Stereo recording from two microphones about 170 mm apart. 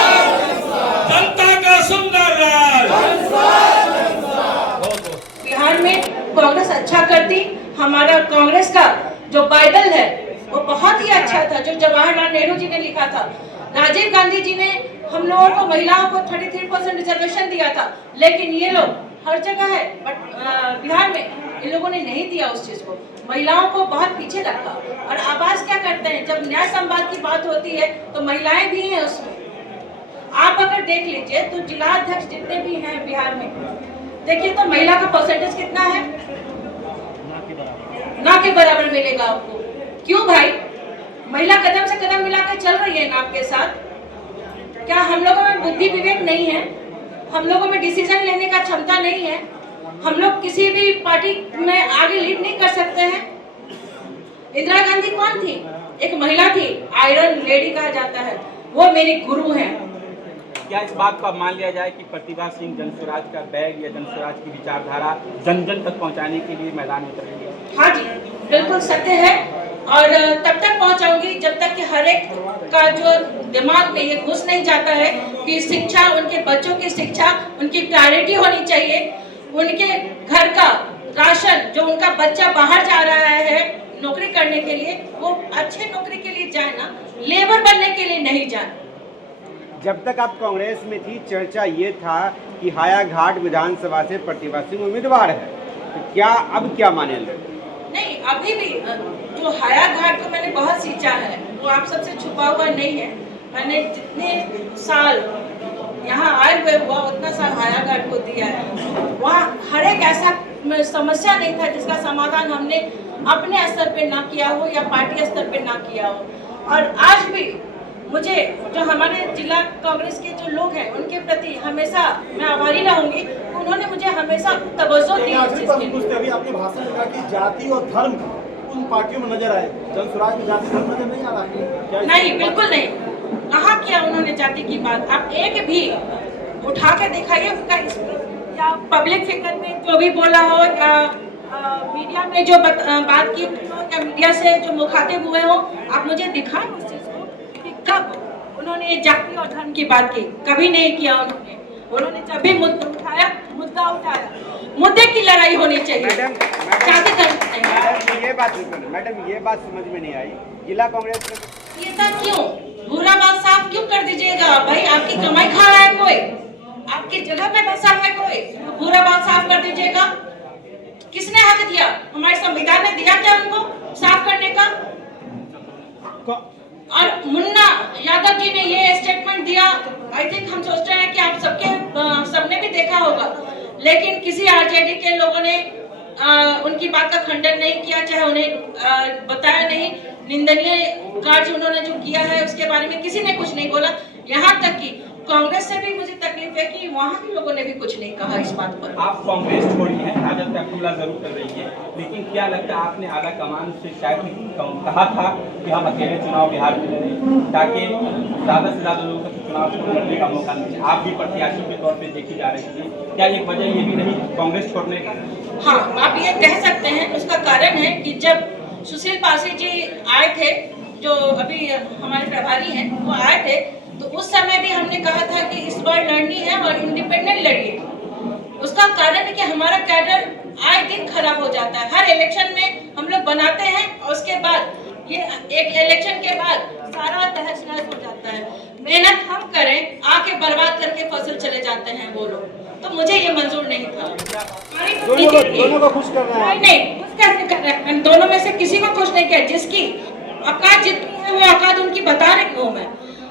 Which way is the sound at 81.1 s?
30° right (ahead or behind).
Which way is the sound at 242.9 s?
40° right (ahead or behind).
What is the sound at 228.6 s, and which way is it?
A woman's voice, 35° right (ahead or behind).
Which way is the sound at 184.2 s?
35° right (ahead or behind).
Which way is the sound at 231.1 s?
35° right (ahead or behind).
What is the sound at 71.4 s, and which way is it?
A woman's voice, 35° right (ahead or behind).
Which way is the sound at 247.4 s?
35° right (ahead or behind).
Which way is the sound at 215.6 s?
40° right (ahead or behind).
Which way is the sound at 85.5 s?
30° right (ahead or behind).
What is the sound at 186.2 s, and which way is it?
A woman's voice, 35° right (ahead or behind).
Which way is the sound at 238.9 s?
40° right (ahead or behind).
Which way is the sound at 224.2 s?
35° right (ahead or behind).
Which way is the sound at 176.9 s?
30° right (ahead or behind).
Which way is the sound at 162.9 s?
35° right (ahead or behind).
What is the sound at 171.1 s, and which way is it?
A woman's voice, 35° right (ahead or behind).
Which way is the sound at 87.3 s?
35° right (ahead or behind).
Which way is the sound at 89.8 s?
10° left (ahead or behind).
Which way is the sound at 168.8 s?
35° right (ahead or behind).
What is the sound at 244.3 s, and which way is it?
Speech, centre (ahead or behind).